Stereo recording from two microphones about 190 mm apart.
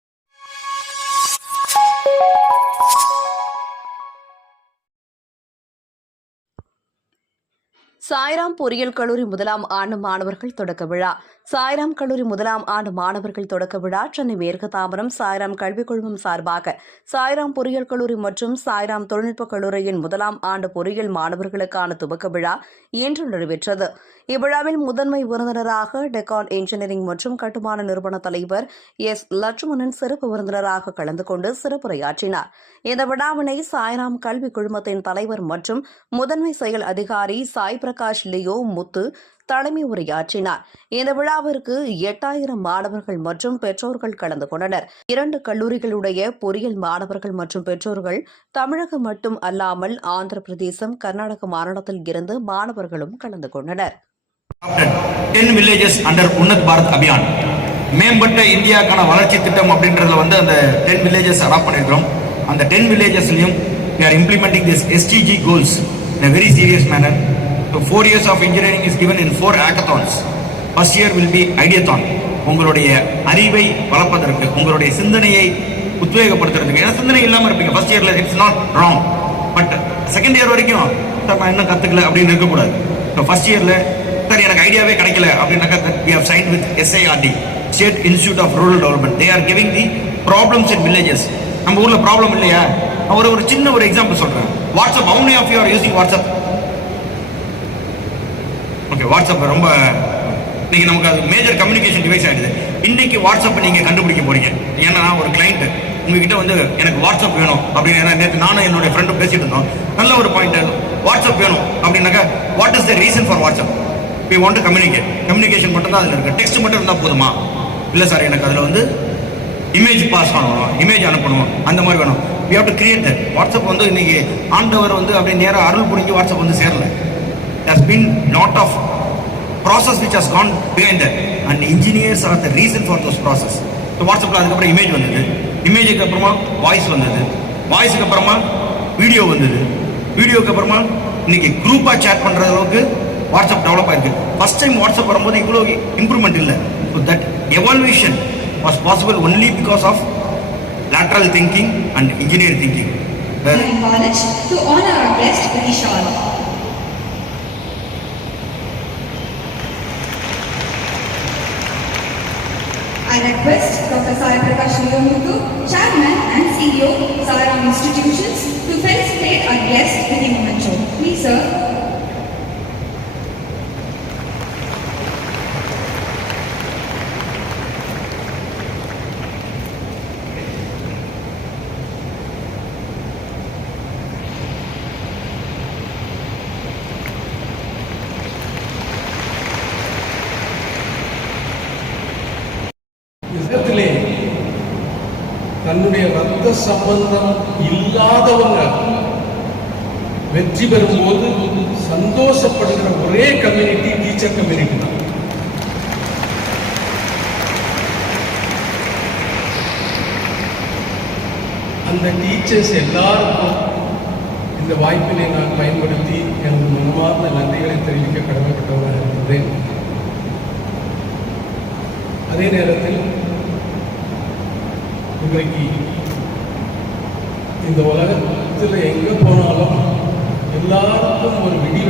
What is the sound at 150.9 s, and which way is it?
A man's voice, 15° right (ahead or behind).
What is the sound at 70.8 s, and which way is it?
A man's voice, 15° right (ahead or behind).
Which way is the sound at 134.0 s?
15° right (ahead or behind).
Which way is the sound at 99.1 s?
10° right (ahead or behind).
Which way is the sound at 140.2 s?
15° right (ahead or behind).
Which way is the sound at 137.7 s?
15° right (ahead or behind).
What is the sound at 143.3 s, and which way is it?
A man's voice, 15° right (ahead or behind).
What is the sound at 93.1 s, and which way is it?
A man's voice, 15° right (ahead or behind).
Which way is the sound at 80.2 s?
15° right (ahead or behind).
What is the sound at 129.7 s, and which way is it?
A man's voice, 15° right (ahead or behind).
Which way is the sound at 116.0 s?
10° right (ahead or behind).